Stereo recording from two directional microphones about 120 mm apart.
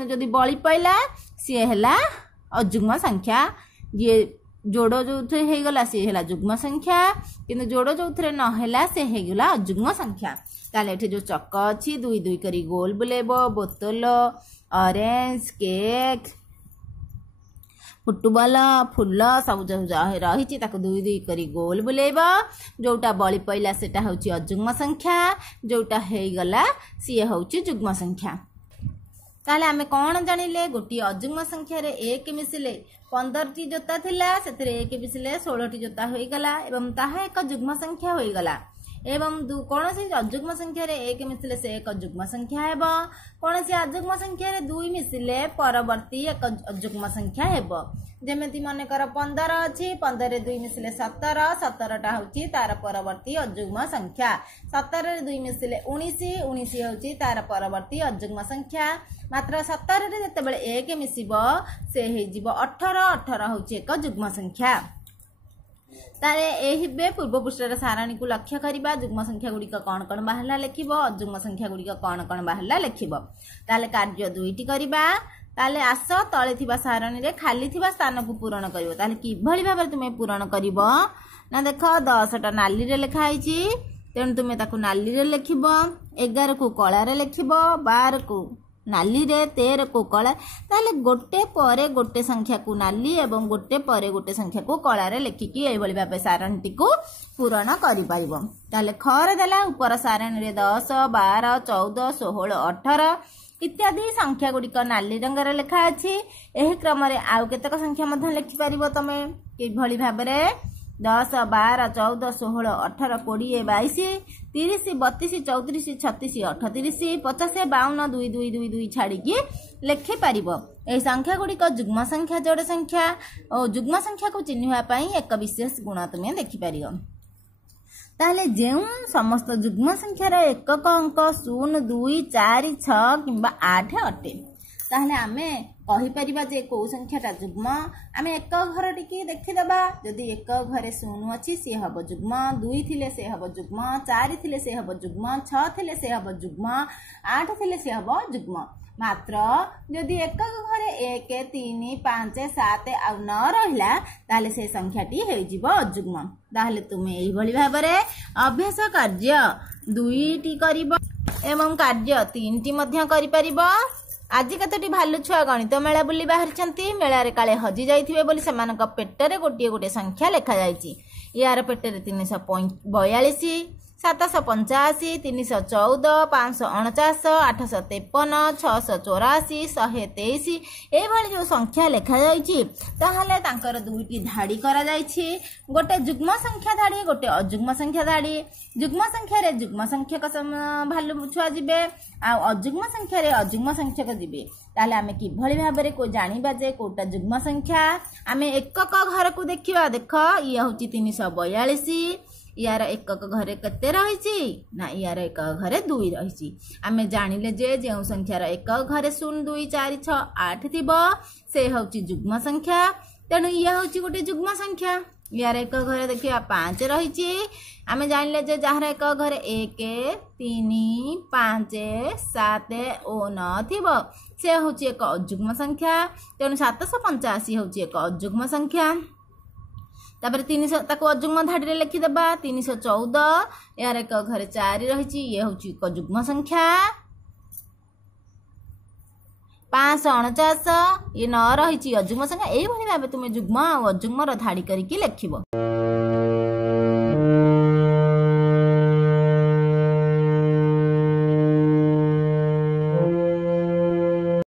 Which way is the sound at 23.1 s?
Centre (ahead or behind).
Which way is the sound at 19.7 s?
Centre (ahead or behind).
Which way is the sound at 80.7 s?
35° left (ahead or behind).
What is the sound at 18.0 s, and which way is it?
Speech, 70° left (ahead or behind).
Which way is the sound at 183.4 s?
Centre (ahead or behind).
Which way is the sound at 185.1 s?
Centre (ahead or behind).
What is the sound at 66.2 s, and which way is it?
A woman's voice, 10° left (ahead or behind).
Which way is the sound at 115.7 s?
15° left (ahead or behind).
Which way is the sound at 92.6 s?
50° left (ahead or behind).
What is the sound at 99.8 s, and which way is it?
A woman's voice, centre (ahead or behind).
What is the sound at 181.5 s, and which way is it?
A woman's voice, 40° left (ahead or behind).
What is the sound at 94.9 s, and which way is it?
A woman's voice, 5° left (ahead or behind).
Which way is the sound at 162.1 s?
Centre (ahead or behind).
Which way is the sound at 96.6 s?
40° left (ahead or behind).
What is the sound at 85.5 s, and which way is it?
A woman's voice, 55° left (ahead or behind).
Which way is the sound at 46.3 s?
10° left (ahead or behind).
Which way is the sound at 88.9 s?
45° left (ahead or behind).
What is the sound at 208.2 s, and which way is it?
A woman's voice, centre (ahead or behind).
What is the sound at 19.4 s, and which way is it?
Speech, 15° left (ahead or behind).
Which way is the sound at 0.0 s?
10° left (ahead or behind).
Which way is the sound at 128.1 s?
20° left (ahead or behind).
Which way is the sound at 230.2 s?
Centre (ahead or behind).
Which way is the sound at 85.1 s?
35° left (ahead or behind).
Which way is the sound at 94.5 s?
15° left (ahead or behind).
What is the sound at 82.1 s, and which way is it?
A woman's voice, 15° left (ahead or behind).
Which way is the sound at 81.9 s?
25° left (ahead or behind).